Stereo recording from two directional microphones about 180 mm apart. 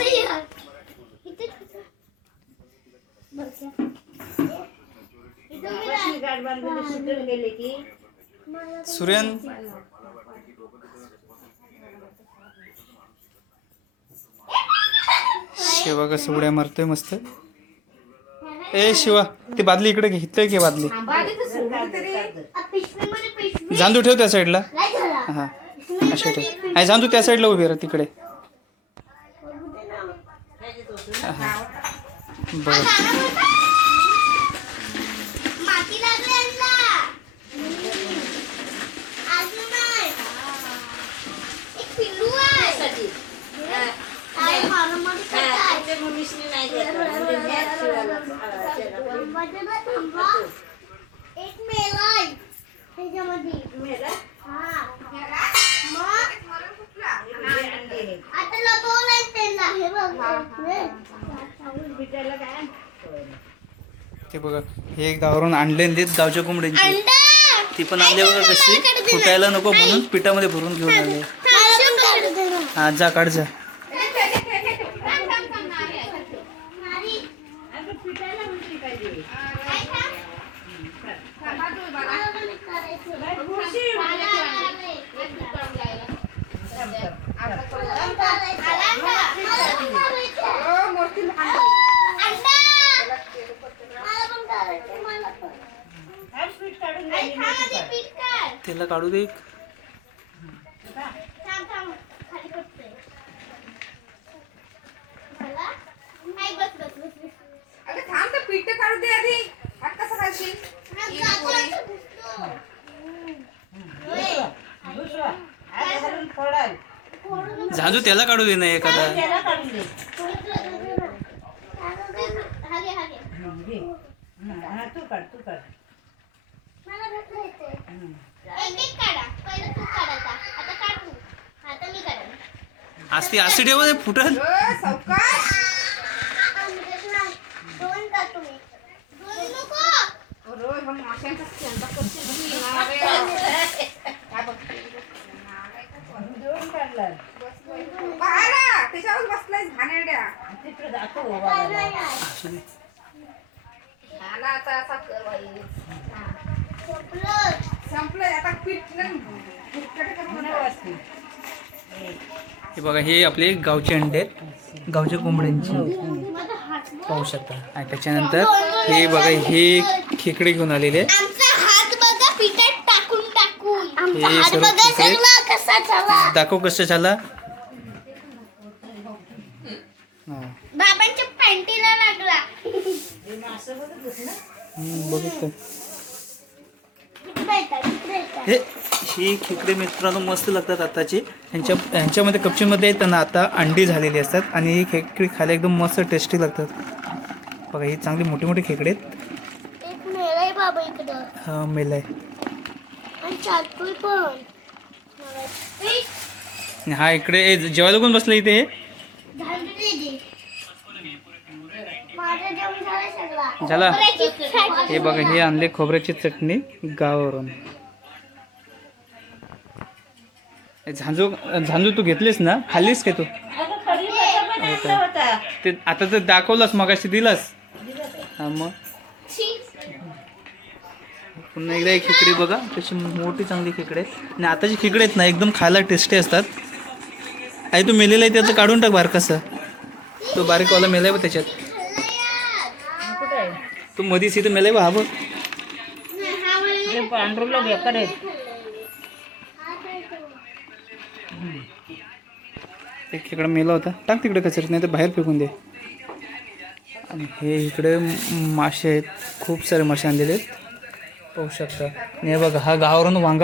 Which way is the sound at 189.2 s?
Centre (ahead or behind).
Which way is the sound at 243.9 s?
10° right (ahead or behind).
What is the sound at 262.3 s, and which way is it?
Speech, 15° left (ahead or behind).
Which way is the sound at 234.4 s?
Centre (ahead or behind).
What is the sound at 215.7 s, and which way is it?
Speech, 5° right (ahead or behind).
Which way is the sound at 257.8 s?
Centre (ahead or behind).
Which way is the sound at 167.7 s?
10° right (ahead or behind).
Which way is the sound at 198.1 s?
5° left (ahead or behind).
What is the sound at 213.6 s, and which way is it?
Speech, 5° right (ahead or behind).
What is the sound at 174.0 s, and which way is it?
A child's voice, centre (ahead or behind).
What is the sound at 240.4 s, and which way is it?
Speech, centre (ahead or behind).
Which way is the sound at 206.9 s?
Centre (ahead or behind).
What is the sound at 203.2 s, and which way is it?
A child's voice, 25° right (ahead or behind).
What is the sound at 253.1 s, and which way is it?
Speech, 5° right (ahead or behind).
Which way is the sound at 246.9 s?
Centre (ahead or behind).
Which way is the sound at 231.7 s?
Centre (ahead or behind).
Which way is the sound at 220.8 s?
15° right (ahead or behind).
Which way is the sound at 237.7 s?
Centre (ahead or behind).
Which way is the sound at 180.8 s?
75° right (ahead or behind).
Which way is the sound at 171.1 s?
50° right (ahead or behind).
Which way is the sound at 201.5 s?
Centre (ahead or behind).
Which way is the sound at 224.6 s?
5° right (ahead or behind).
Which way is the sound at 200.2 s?
20° right (ahead or behind).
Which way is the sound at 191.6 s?
10° left (ahead or behind).